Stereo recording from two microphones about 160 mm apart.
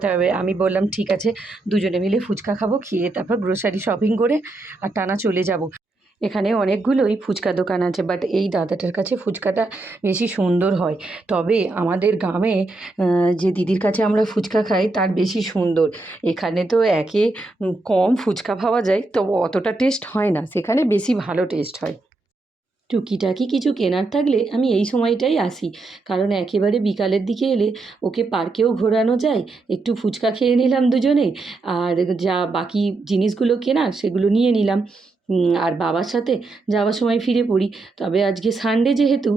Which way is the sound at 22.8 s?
5° right (ahead or behind).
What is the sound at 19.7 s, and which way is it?
Speech, 5° left (ahead or behind).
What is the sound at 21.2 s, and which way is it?
Speech, 5° right (ahead or behind).